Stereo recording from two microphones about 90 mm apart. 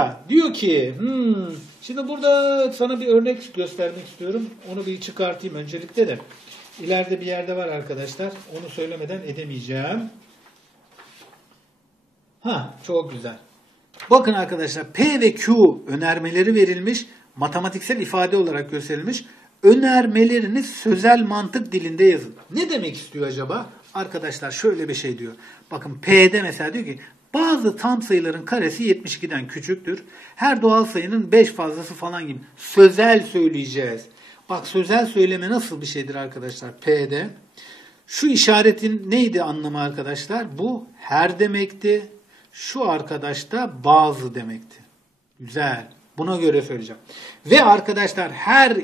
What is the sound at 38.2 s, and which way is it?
A man's voice, 40° right (ahead or behind).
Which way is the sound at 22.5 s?
40° right (ahead or behind).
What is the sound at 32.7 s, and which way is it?
Speech, 10° right (ahead or behind).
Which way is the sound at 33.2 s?
35° right (ahead or behind).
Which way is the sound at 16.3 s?
30° right (ahead or behind).